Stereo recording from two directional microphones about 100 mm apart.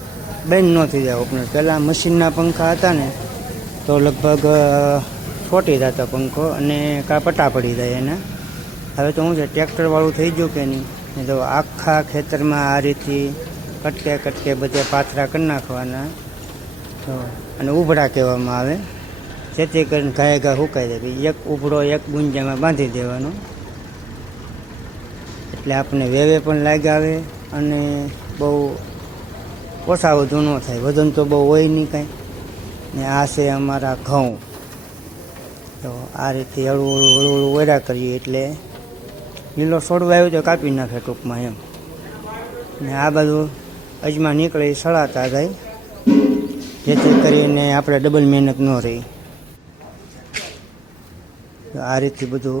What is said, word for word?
બંધ ન થઈ જાય ઓપનર. પહેલાં મશીનના પંખા હતા ને તો લગભગ ફોટી જતા પંખો અને કાં પટા પડી જાય એને. હવે તો શું છે ટ્રેક્ટરવાળું થઈ ગયું કે નહીં, તો આખા ખેતરમાં આ રીતે કટકે કટકે બધે પાથરા કરી નાખવાના તો અને ઉભડા કહેવામાં આવે, જેથી કરીને ઘાય ઘા સુકાઈ જાય. એક ઉભડો એક ગુંજામાં બાંધી દેવાનો એટલે આપણને વેવે પણ લાગ આવે અને બહુ ઓછા વધુ ન થાય. વજન તો બહુ હોય નહીં કાંઈ. ને આ છે અમારા ઘઉં. તો આ રીતે હળવું હળવું હળવું ઓરા કરીએ એટલે લીલો છોડવા આવ્યો તો કાપી નાખે ટૂંકમાં એમ. ને આ બધું અજમા નીકળે સળાતા જાય, જેથી કરીને આપણે ડબલ મહેનત ન રહી. આ રીતે બધું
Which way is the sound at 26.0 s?
35° right (ahead or behind).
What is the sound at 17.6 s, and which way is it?
Speech, 30° right (ahead or behind).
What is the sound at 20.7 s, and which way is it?
Speech, 30° right (ahead or behind).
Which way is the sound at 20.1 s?
40° right (ahead or behind).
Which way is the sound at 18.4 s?
30° right (ahead or behind).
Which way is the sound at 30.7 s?
35° right (ahead or behind).